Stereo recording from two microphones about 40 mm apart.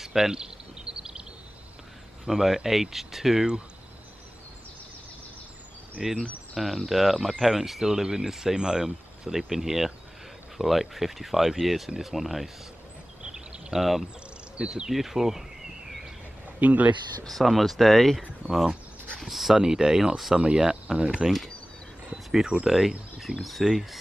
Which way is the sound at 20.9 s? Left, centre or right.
Right.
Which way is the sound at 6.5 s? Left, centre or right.
Centre.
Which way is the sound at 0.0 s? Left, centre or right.
Centre.